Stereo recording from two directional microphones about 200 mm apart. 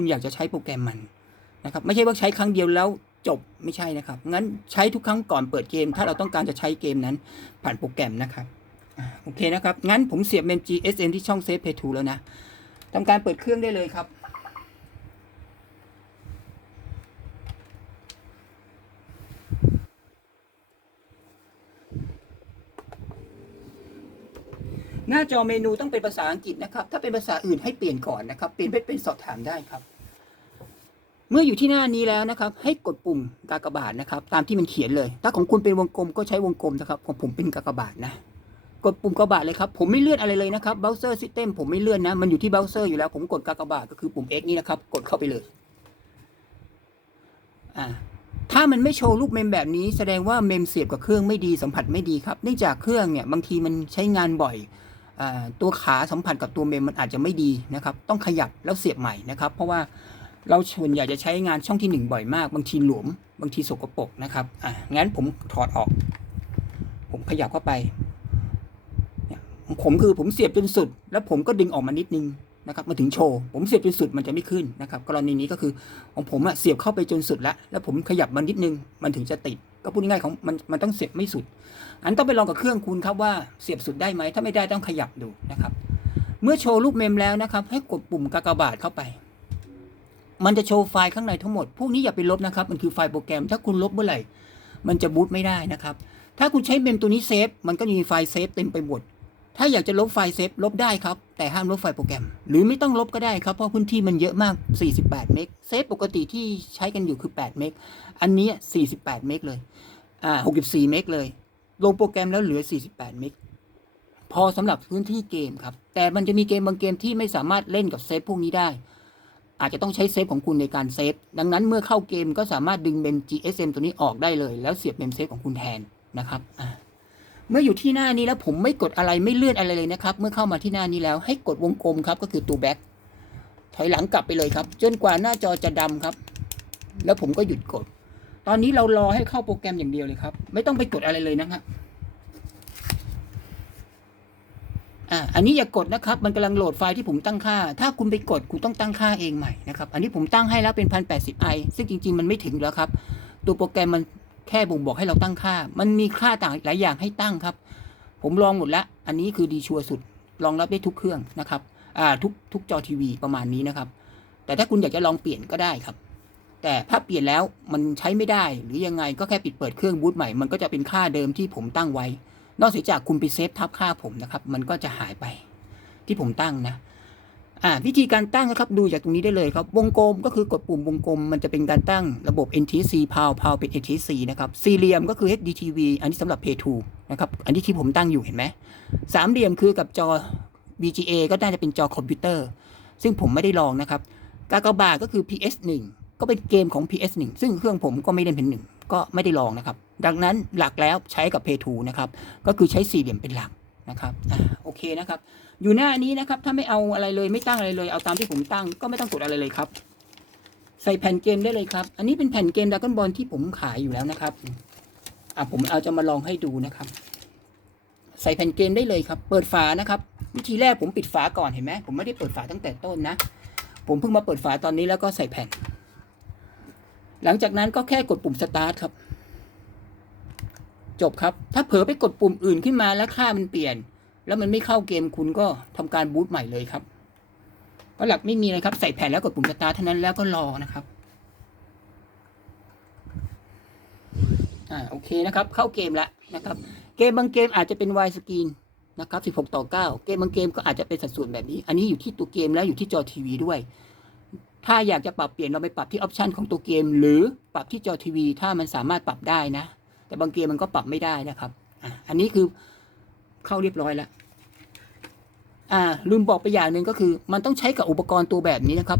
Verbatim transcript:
อยากจะใช้โปรแกรมมันนะครับไม่ใช่ว่าใช้ครั้งเดียวแล้วจบไม่ใช่นะครับงั้นใช้ทุกครั้งก่อนเปิดเกมถ้าเราต้องการจะใช้เกมนั้นผ่านโปรแกรมนะครับโอเคนะครับงั้นผมเสียบเมม จี เอส เอ็น ที่ช่อง Save Play ทู แล้วนะทำการเปิดเครื่องได้เลยครับหน้าจอเมนูต้องเป็นภาษาอังกฤษนะครับถ้าเป็นภาษาอื่นให้เปลี่ยนก่อนนะครับเปลี่ยนเป็นสอบถามได้ครับเมื่ออยู่ที่หน้านี้แล้วนะครับให้กดปุ่มกากบาทนะครับตามที่มันเขียนเลยถ้าของคุณเป็นวงกลมก็ใช้วงกลมนะครับของผมเป็นกากบาทนะกดปุ่มกากบาทเลยครับผมไม่เลื่อนอะไรเลยนะครับเบราว์เซอร์ซิสเต็มผมไม่เลื่อนนะมันอยู่ที่เบราว์เซอร์อยู่แล้วผมกดกากบาทก็คือปุ่ม X นี่นะครับกดเข้าไปเลยอ่าถ้ามันไม่โชว์รูปเมมแบบนี้แสดงว่าเมมเสียบกับเครื่องไม่ดีสัมผัสไม่ดีครับเนื่องจากเครื่องเนี่ยบางทีมันใช้งานบ่อยตัวขาสัมผัสกับตัวเมมมันอาจจะไม่ดีนะครับต้องขยับแล้วเสียบใหม่นะครับเพราะว่าเราส่วนใหญ่จะใช้งานช่องที่หนึ่งบ่อยมากบางทีหลวมบางทีสกปรกนะครับอ่ะงั้นผมถอดออกผมขยับเข้าไปผมคือผมเสียบจนสุดแล้วผมก็ดึงออกมานิดนึงนะครับมาถึงโชว์ผมเสียบจนสุดมันจะไม่ขึ้นนะครับกรณีนี้ก็คือของผมอะเสียบเข้าไปจนสุดแล้วแล้วผมขยับมันนิดนึงมันถึงจะติดก็พูดง่ายๆของมันมันต้องเสียบไม่สุดอันต้องไปลองกับเครื่องคุณครับว่าเสียบสุดได้ไหมถ้าไม่ได้ต้องขยับดูนะครับเมื่อโชว์รูปเมมแล้วนะครับให้กดปุ่มกากบาทเข้าไปมันจะโชว์ไฟล์ข้างในทั้งหมดพวกนี้อย่าไปลบนะครับมันคือไฟล์โปรแกรมถ้าคุณลบเมื่อไหร่มันจะบูตไม่ได้นะครับถ้าคุณใช้เมมตัวนี้เซฟมันก็มีไฟล์เซฟเต็มไปหมดถ้าอยากจะลบไฟล์เซฟลบได้ครับแต่ห้ามลบไฟล์โปรแกรมหรือไม่ต้องลบก็ได้ครับเพราะพื้นที่มันเยอะมากสี่สิบแปดเมกเซฟปกติที่ใช้กันอยู่คือแปดเมกอันนี้สี่สิบแปดเมกเลยอ่าหกสิบสี่เมกเลยลงโปรแกรมแล้วเหลือสี่สิบแปดเมกพอสำหรับพื้นที่เกมครับแต่มันจะมีเกมบางเกมที่ไม่สามารถเล่นกับเซฟพวกนี้ได้อาจจะต้องใช้เซฟของคุณในการเซฟดังนั้นเมื่อเข้าเกมก็สามารถดึงเมม จี เอส เอ็น ตัวนี้ออกได้เลยแล้วเสียบเมมเซฟของคุณแทนนะครับอ่าเมื่ออยู่ที่หน้านี้แล้วผมไม่กดอะไรไม่เลื่อนอะไรเลยนะครับเมื่อเข้ามาที่หน้านี้แล้วให้กดวงกลมครับก็คือตัวแบ็คถอยหลังกลับไปเลยครับจนกว่าหน้าจอจะดำครับแล้วผมก็หยุดกดตอนนี้เรารอให้เข้าโปรแกรมอย่างเดียวเลยครับไม่ต้องไปกดอะไรเลยนะครับอ่าอันนี้อย่ากดนะครับมันกำลังโหลดไฟล์ที่ผมตั้งค่าถ้าคุณไปกดคุณต้องตั้งค่าเองใหม่นะครับอันนี้ผมตั้งให้แล้วเป็น หนึ่งพันแปดสิบไอ ซึ่งจริงๆมันไม่ถึงแล้วครับตัวโปรแกรมมันแค่บ่งบอกให้เราตั้งค่ามันมีค่าต่างหลายอย่างให้ตั้งครับผมลองหมดแล้วอันนี้คือดีชัวร์สุดรองรับได้ทุกเครื่องนะครับอ่าทุกทุกจอทีวีประมาณนี้นะครับแต่ถ้าคุณอยากจะลองเปลี่ยนก็ได้ครับแต่ถ้าเปลี่ยนแล้วมันใช้ไม่ได้หรือยังไงก็แค่ปิดเปิดเครื่องบูตใหม่มันก็จะเป็นค่าเดิมที่ผมตั้งไว้นอกจากคุณไปเซฟทับค่าผมนะครับมันก็จะหายไปที่ผมตั้งนะอ่าวิธีการตั้งนะครับดูจากตรงนี้ได้เลยครับวงกลมก็คือกดปุ่มวงกลมมันจะเป็นการตั้งระบบ เอ็น ที ซี พาว พาว เป็น เอ็น ที ซี นะครับสี่เหลี่ยมก็คือ เอช ดี ที วี อันนี้สำหรับ Play ทู นะครับอันนี้ที่ผมตั้งอยู่เห็นไหมสามเหลี่ยมคือกับจอ วี จี เอ ก็น่าจะเป็นจอคอมพิวเตอร์ซึ่งผมไม่ได้ลองนะครับกากบาทก็คือ พี เอส หนึ่ง ก็เป็นเกมของ พี เอส หนึ่ง ซึ่งเครื่องผมก็ไม่ได้เป็นหนึ่งก็ไม่ได้ลองนะครับดังนั้นหลักแล้วใช้กับ Play ทู นะครับก็คือใช้สี่เหลี่ยมเป็นหลักนะครับอ่าโอเคนะครับอยู่หน้านี้นะครับถ้าไม่เอาอะไรเลยไม่ตั้งอะไรเลยเอาตามที่ผมตั้งก็ไม่ต้องกดอะไรเลยครับใส่แผ่นเกมได้เลยครับอันนี้เป็นแผ่นเกม Dragon Ball ที่ผมขายอยู่แล้วนะครับอ่ะผมเอาจะมาลองให้ดูนะครับใส่แผ่นเกมได้เลยครับเปิดฝานะครับวิธีแรกผมปิดฝาก่อนเห็นไหมผมไม่ได้เปิดฝาตั้งแต่ต้นนะผมเพิ่งมาเปิดฝาตอนนี้แล้วก็ใส่แผ่นหลังจากนั้นก็แค่กดปุ่มสตาร์ทครับจบครับถ้าเผลอไปกดปุ่มอื่นขึ้นมาแล้วค่ามันเปลี่ยนแล้วมันไม่เข้าเกมคุณก็ทำการบูตใหม่เลยครับเพราะหลักไม่มีเลยครับใส่แผ่นแล้วกดปุ่มสตาร์ทเท่านั้นแล้วก็รอนะครับอ่าโอเคนะครับเข้าเกมแล้วนะครับเกมบางเกมอาจจะเป็นไวด์สกรีนนะครับสิบหกต่อเก้าเกมบางเกมก็อาจจะเป็นสัดส่วนแบบนี้อันนี้อยู่ที่ตัวเกมแล้วอยู่ที่จอทีวีด้วยถ้าอยากจะปรับเปลี่ยนเราไปปรับที่ออปชันของตัวเกมหรือปรับที่จอทีวีถ้ามันสามารถปรับได้นะแต่บางเกมมันก็ปรับไม่ได้นะครับอ่ะอันนี้คือเข้าเรียบร้อยแล้วอ่าลืมบอกไปอย่างหนึ่งก็คือมันต้องใช้กับอุปกรณ์ตัวแบบนี้นะครับ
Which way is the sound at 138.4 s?
35° left (ahead or behind).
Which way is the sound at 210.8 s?
30° left (ahead or behind).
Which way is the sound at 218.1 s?
25° left (ahead or behind).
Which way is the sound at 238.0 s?
25° left (ahead or behind).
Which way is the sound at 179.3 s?
35° left (ahead or behind).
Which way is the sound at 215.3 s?
30° left (ahead or behind).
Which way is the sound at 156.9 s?
30° left (ahead or behind).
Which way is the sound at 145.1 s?
35° left (ahead or behind).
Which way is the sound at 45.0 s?
20° left (ahead or behind).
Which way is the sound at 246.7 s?
30° left (ahead or behind).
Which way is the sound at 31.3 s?
25° left (ahead or behind).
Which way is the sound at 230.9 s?
20° left (ahead or behind).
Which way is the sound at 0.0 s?
25° left (ahead or behind).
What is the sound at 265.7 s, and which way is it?
Speech, 30° left (ahead or behind).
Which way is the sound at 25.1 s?
40° left (ahead or behind).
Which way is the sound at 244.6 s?
25° left (ahead or behind).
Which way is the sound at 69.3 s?
25° left (ahead or behind).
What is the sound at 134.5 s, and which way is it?
Speech, 25° left (ahead or behind).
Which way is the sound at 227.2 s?
30° left (ahead or behind).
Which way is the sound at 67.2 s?
30° left (ahead or behind).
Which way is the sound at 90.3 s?
25° left (ahead or behind).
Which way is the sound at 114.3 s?
25° left (ahead or behind).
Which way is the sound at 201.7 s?
30° left (ahead or behind).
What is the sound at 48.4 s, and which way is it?
A man's voice, 25° left (ahead or behind).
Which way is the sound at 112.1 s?
25° left (ahead or behind).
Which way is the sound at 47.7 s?
30° left (ahead or behind).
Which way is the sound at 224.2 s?
30° left (ahead or behind).